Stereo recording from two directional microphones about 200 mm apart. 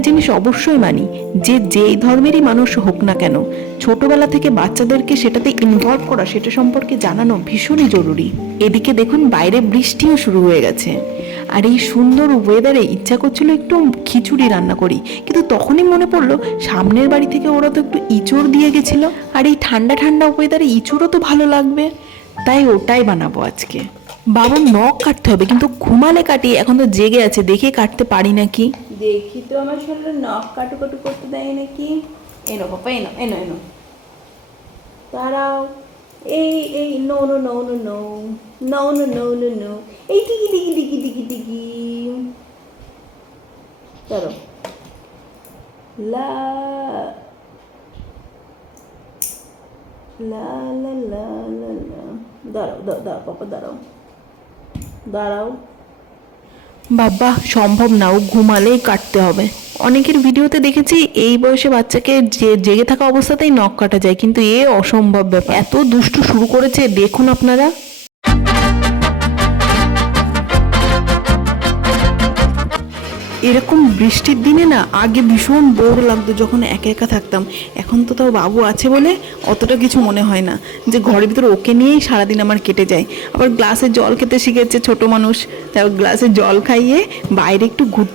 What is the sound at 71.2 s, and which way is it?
Music, 10° right (ahead or behind).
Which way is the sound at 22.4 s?
50° right (ahead or behind).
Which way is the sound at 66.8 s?
50° right (ahead or behind).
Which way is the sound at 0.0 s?
55° right (ahead or behind).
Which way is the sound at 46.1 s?
10° right (ahead or behind).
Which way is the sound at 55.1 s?
15° right (ahead or behind).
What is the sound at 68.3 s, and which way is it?
Music, centre (ahead or behind).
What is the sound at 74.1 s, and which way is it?
Speech, 60° right (ahead or behind).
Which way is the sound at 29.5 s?
20° right (ahead or behind).